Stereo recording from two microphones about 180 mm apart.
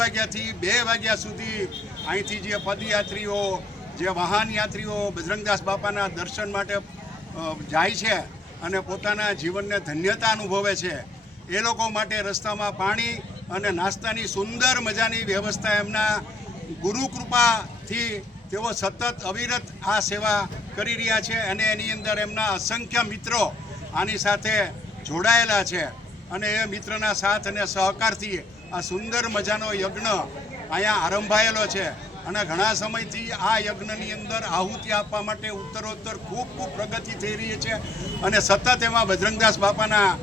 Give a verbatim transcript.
વાગ્યાથી બે વાગ્યા સુધી અહીંથી જે પદયાત્રીઓ જે વાહન યાત્રીઓ બજરંગદાસ બાપાના દર્શન માટે જાય છે અને પોતાના જીવનને ધન્યતા અનુભવે છે એ લોકો માટે રસ્તામાં પાણી અને નાસ્તાની સુંદર મજાની વ્યવસ્થા એમના ગુરુ કૃપાથી તેઓ સતત અવિરત આ સેવા કરી રહ્યા છે અને એની અંદર એમના અસંખ્ય મિત્રો આની સાથે જોડાયેલા છે અને એ મિત્રના સાથ અને સહકારથી આ સુંદર મજાનો યજ્ઞ અહીંયા આરંભાયેલો છે અને ઘણા સમયથી આ યજ્ઞની અંદર આહુતિ આપવા માટે ઉત્તરોત્તર ખૂબ ખૂબ પ્રગતિ થઈ રહી છે અને સતત એમાં બજરંગદાસ બાપાના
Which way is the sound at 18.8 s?
Centre (ahead or behind).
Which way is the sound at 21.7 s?
15° left (ahead or behind).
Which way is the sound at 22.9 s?
Centre (ahead or behind).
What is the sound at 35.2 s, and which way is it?
Speech, 10° left (ahead or behind).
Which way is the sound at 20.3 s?
Centre (ahead or behind).